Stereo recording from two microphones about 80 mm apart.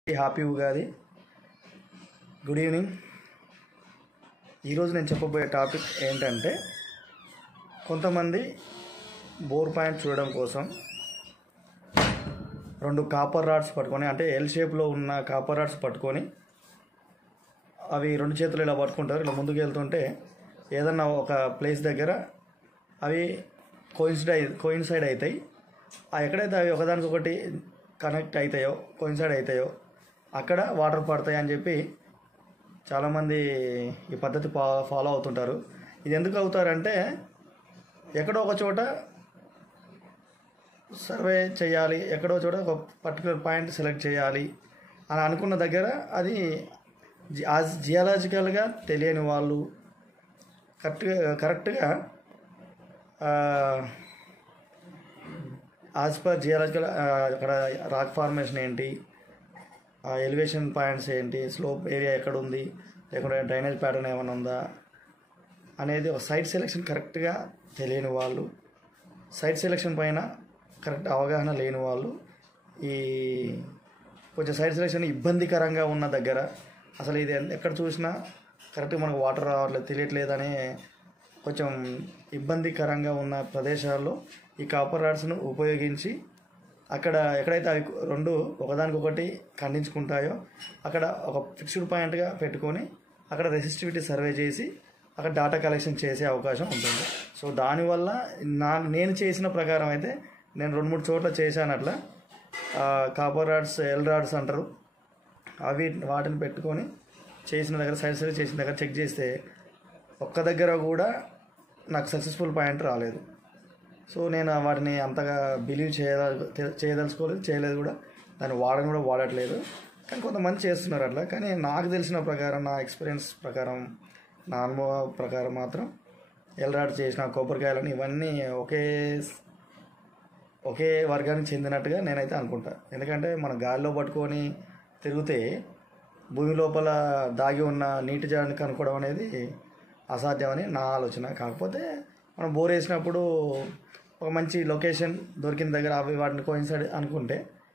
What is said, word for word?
Happy Ugadi. Good evening. ఈరోజు నేను చెప్పబోయే టాపిక్ ఏంటంటే, కొంతమంది బోర్ పాయింట్ చూడడం కోసం రెండు కాపర్ రాడ్స్ పట్టుకొని, అంటే ఎల్ షేప్లో ఉన్న కాపర్ రాడ్స్ పట్టుకొని అవి రెండు చేతులు ఇలా పట్టుకుంటారు. ఇలా ముందుకు వెళ్తుంటే ఏదన్నా ఒక ప్లేస్ దగ్గర అవి కోయిన్సైడ్ కోయిన్సైడ్ అవుతాయి. ఎక్కడైతే అవి ఒకదానికొకటి కనెక్ట్ అవుతాయో, కోయిన్సైడ్ అవుతాయో అక్కడ వాటర్ పడతాయి అని చెప్పి చాలామంది ఈ పద్ధతి ఫా ఫాలో అవుతుంటారు. ఇది ఎందుకు అవుతారంటే, ఎక్కడో ఒక చోట సర్వే చేయాలి, ఎక్కడో చోట ఒక పర్టికులర్ పాయింట్ సెలెక్ట్ చేయాలి అని అనుకున్న దగ్గర అది జియాలజికల్గా తెలియని వాళ్ళు కరెక్ట్గా కరెక్ట్గా యాజ్ పర్ జియాలజికల్ అక్కడ రాక్ ఫార్మేషన్ ఏంటి, ఎలివేషన్ పాయింట్స్ ఏంటి, స్లోప్ ఏరియా ఎక్కడ ఉంది, లేకుంటే డ్రైనేజ్ ప్యాటర్న్ ఏమైనా ఉందా అనేది ఒక సైట్ సెలెక్షన్ కరెక్ట్గా తెలియని వాళ్ళు, సైట్ సెలెక్షన్ పైన కరెక్ట్ అవగాహన లేని వాళ్ళు, ఈ కొంచెం సైట్ సెలెక్షన్ ఇబ్బందికరంగా ఉన్న దగ్గర అసలు ఇది ఎక్కడ చూసినా కరెక్ట్గా మనకు వాటర్ రావట్లేదు, తెలియట్లేదనే కొంచెం ఇబ్బందికరంగా ఉన్న ప్రదేశాల్లో ఈ కాపర్ రాడ్స్ను ఉపయోగించి అక్కడ ఎక్కడైతే అవి రెండు ఒకదానికొకటి ఖండించుకుంటాయో అక్కడ ఒక ఫిక్స్డ్ పాయింట్గా పెట్టుకొని అక్కడ రెసిస్టివిటీ సర్వే చేసి అక్కడ డేటా కలెక్షన్ చేసే అవకాశం ఉంటుంది. సో దానివల్ల నా నేను చేసిన ప్రకారం అయితే నేను రెండు మూడు చోట్ల చేశాను అట్లా. కాపర్ రాడ్స్, ఎల్ రాడ్స్ అంటారు, అవి వాటిని పెట్టుకొని చేసిన దగ్గర సైడ్ సైడ్ చేసిన దగ్గర చెక్ చేస్తే ఒక్క దగ్గర కూడా నాకు సక్సెస్ఫుల్ పాయింట్ రాలేదు. సో నేను వాటిని అంతగా బిలీవ్ చేయ చేయదలుచుకోలేదు, చేయలేదు కూడా, దాన్ని వాడని కూడా వాడట్లేదు. కానీ కొంతమంది చేస్తున్నారు అట్లా. కానీ నాకు తెలిసిన ప్రకారం, నా ఎక్స్పీరియన్స్ ప్రకారం, నా అనుభవ ప్రకారం మాత్రం ఎల్ రాడ్ చేసిన కొబ్బరికాయలని ఇవన్నీ ఒకే ఒకే వర్గానికి చెందినట్టుగా నేనైతే అనుకుంటా. ఎందుకంటే మన గాలిలో పట్టుకొని తిరిగితే భూమి లోపల దాగి ఉన్న నీటి జాడిని కనుక్కోవడం అనేది అసాధ్యమని నా ఆలోచన. కాకపోతే మనం బోర్ వేసినప్పుడు ఒక మంచి లొకేషన్ దొరికిన దగ్గర అవి వాటిని కోయిన్సైడ్ అనుకుంటే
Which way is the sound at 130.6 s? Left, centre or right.
Right.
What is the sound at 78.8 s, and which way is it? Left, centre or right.
A man's voice, right.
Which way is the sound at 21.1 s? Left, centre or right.
Right.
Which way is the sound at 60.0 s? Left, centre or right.
Right.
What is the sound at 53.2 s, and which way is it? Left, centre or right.
A man's voice, right.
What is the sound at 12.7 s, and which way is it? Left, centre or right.
Speech, right.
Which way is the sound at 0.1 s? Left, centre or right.
Right.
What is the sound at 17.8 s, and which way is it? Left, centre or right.
Speech, right.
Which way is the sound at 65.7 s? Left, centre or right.
Right.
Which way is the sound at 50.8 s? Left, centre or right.
Right.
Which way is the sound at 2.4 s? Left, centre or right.
Right.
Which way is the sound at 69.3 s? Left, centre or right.
Right.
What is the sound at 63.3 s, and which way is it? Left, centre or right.
A man's voice, right.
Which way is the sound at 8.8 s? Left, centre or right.
Left.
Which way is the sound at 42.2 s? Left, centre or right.
Right.